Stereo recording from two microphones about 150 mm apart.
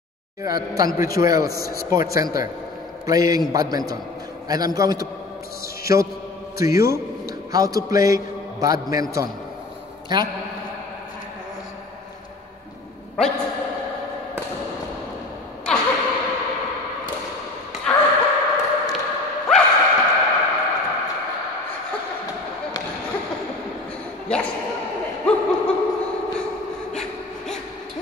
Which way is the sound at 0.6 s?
25° right (ahead or behind).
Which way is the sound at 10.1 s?
30° right (ahead or behind).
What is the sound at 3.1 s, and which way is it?
A man's voice, 25° right (ahead or behind).